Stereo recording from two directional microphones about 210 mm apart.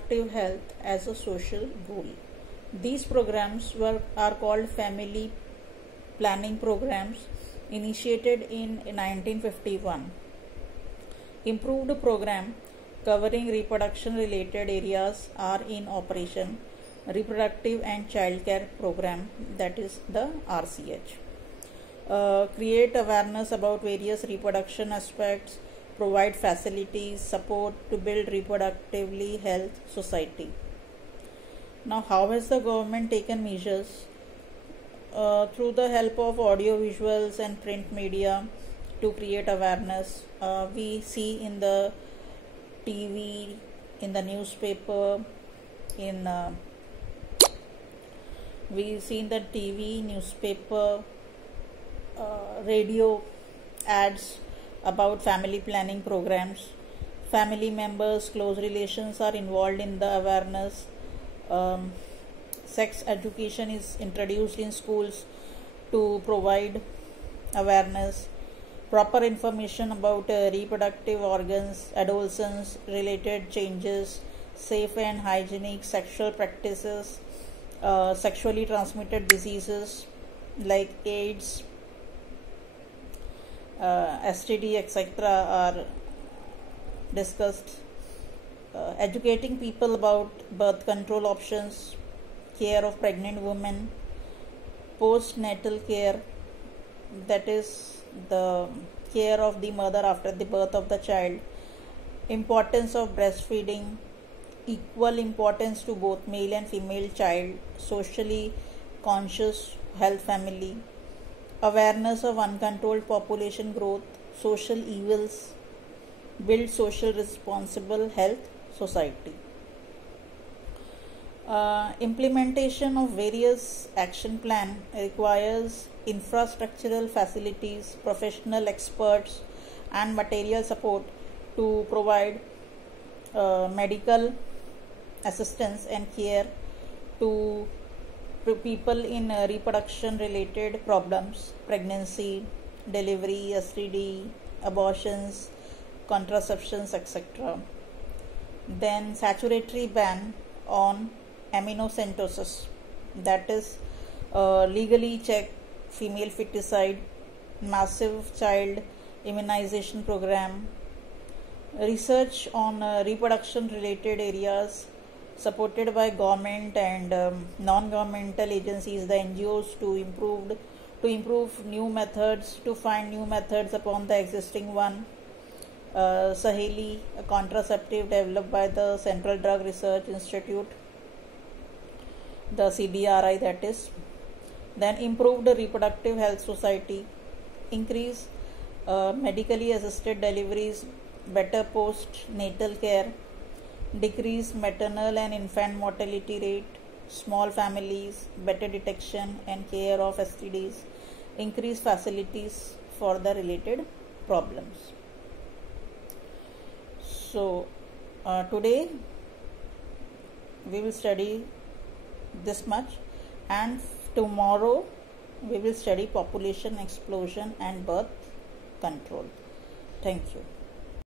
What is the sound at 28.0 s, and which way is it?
Speech, 5° left (ahead or behind).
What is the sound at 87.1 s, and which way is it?
Speech, centre (ahead or behind).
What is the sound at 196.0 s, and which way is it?
A woman's voice, 30° right (ahead or behind).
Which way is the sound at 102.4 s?
Centre (ahead or behind).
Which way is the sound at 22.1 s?
5° left (ahead or behind).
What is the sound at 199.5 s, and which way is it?
A woman's voice, centre (ahead or behind).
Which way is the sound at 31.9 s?
5° left (ahead or behind).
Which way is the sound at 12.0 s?
5° left (ahead or behind).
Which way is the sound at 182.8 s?
30° right (ahead or behind).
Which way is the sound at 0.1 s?
10° left (ahead or behind).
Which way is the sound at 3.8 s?
Centre (ahead or behind).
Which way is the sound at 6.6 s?
10° left (ahead or behind).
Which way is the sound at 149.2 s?
Centre (ahead or behind).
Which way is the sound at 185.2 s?
Centre (ahead or behind).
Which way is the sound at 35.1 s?
5° left (ahead or behind).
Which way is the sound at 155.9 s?
30° right (ahead or behind).